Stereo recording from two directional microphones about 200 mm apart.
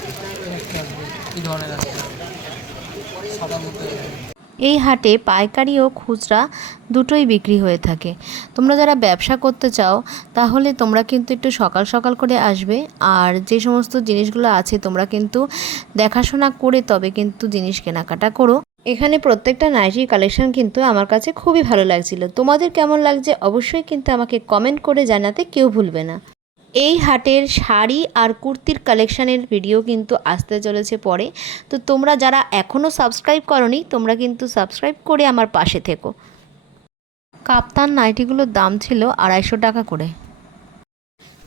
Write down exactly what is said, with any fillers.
এই ধরনের আছে সাদার মধ্যে। এই হাটে পাইকারি ও খুচরা দুটোই বিক্রি হয়ে থাকে। তোমরা যারা ব্যবসা করতে চাও তাহলে তোমরা কিন্তু একটু সকাল সকাল করে আসবে, আর যে সমস্ত জিনিসগুলো আছে তোমরা কিন্তু দেখাশোনা করে তবে কিন্তু জিনিস কেনাকাটা করো। এখানে প্রত্যেকটা নাইটির কালেকশন কিন্তু আমার কাছে খুবই ভালো লাগছিল। তোমাদের কেমন লাগছে অবশ্যই কিন্তু আমাকে কমেন্ট করে জানাতে কেউ ভুলবে না। এই হাটের শাড়ি আর কুর্তির কালেকশানের ভিডিও কিন্তু আসতে চলেছে পরে, তো তোমরা যারা এখনও সাবস্ক্রাইব করোনি তোমরা কিন্তু সাবস্ক্রাইব করে আমার পাশে থেকো। কাপ্তান নাইটিগুলোর দাম ছিল আড়াইশো টাকা করে।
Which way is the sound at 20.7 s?
30° right (ahead or behind).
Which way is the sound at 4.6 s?
35° right (ahead or behind).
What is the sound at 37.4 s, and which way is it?
A woman's voice, 40° right (ahead or behind).